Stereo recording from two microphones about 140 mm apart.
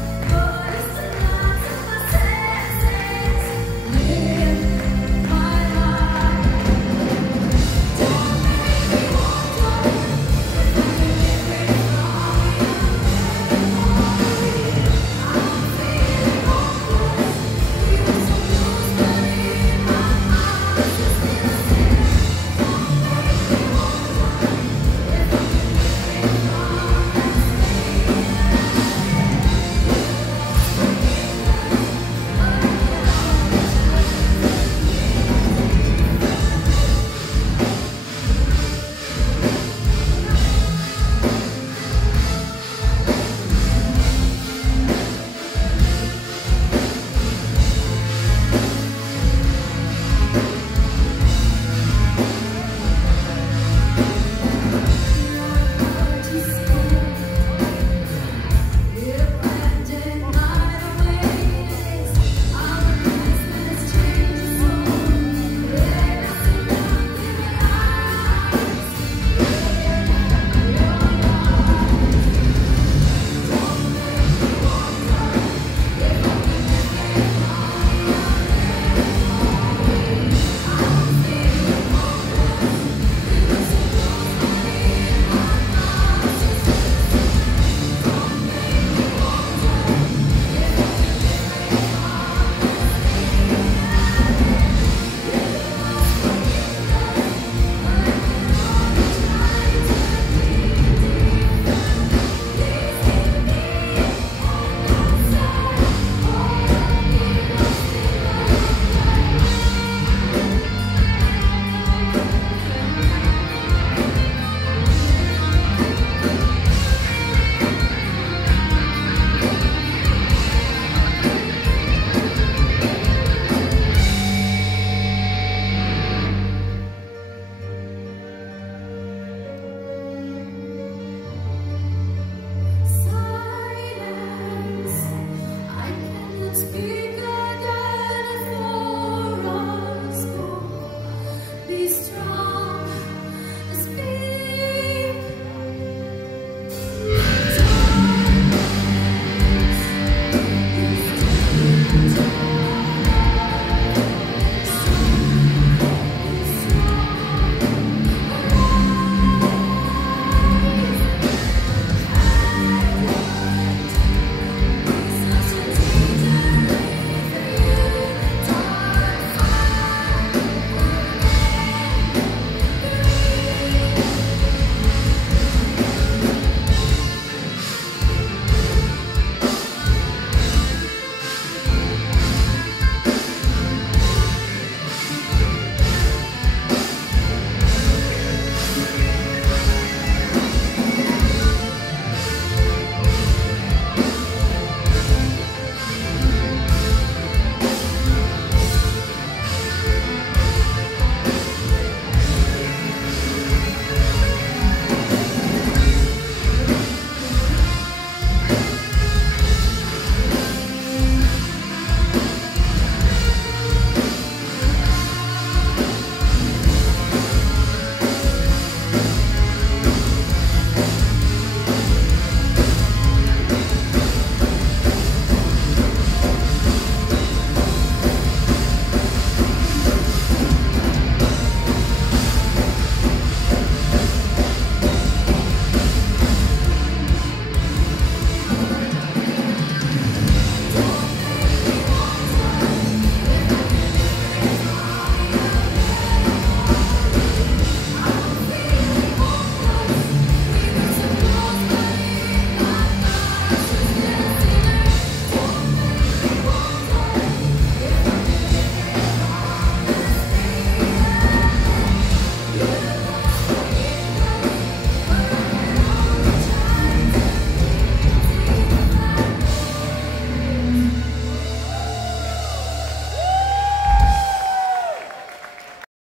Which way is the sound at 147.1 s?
25° left (ahead or behind).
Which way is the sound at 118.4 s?
30° left (ahead or behind).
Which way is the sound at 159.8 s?
25° left (ahead or behind).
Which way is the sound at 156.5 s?
25° left (ahead or behind).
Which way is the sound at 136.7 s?
25° left (ahead or behind).